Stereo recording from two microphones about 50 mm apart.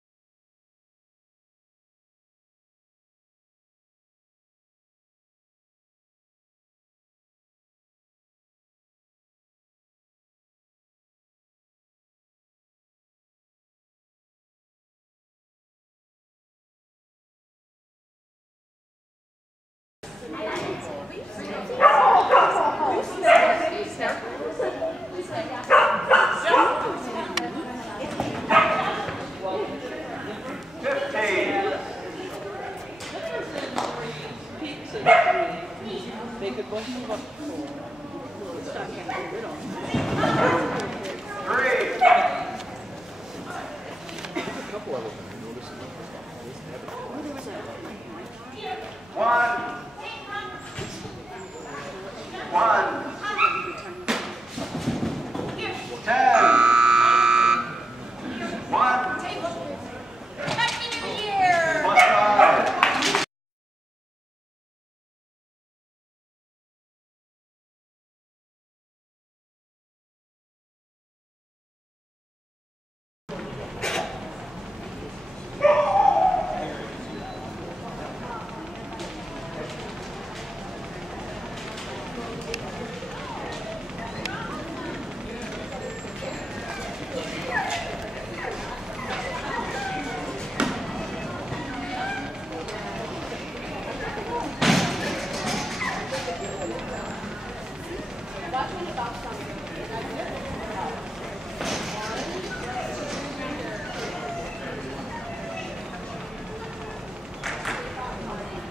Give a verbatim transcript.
They could both move up. Three. A couple of them I noticed. One. One. Ten. One. Happy New Year. Plus five.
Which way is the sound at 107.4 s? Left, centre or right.
Centre.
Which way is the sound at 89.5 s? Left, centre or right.
Centre.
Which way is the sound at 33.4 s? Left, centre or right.
Centre.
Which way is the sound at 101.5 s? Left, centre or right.
Centre.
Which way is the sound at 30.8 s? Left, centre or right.
Centre.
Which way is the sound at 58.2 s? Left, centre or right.
Centre.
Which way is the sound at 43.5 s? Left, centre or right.
Centre.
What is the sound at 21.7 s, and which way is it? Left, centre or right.
Bow-wow, centre.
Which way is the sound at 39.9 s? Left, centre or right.
Centre.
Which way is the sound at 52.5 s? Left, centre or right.
Centre.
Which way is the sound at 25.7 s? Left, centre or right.
Centre.